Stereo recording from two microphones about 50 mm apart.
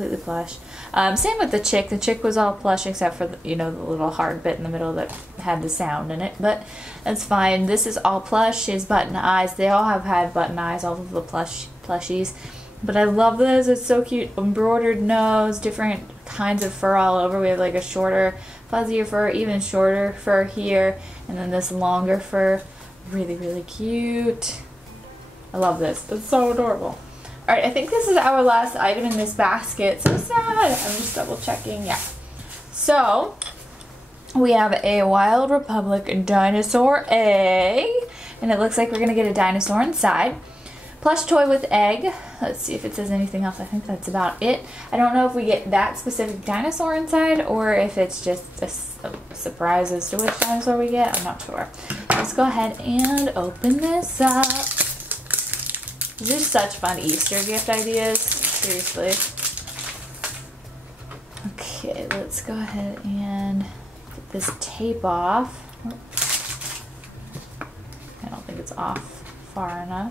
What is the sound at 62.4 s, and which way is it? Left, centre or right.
Speech, centre.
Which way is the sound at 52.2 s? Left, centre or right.
Centre.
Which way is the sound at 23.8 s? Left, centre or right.
Right.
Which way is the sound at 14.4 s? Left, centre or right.
Centre.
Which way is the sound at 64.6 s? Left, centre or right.
Centre.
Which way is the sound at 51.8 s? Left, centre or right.
Right.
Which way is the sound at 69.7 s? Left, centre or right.
Centre.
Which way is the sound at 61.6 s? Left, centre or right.
Centre.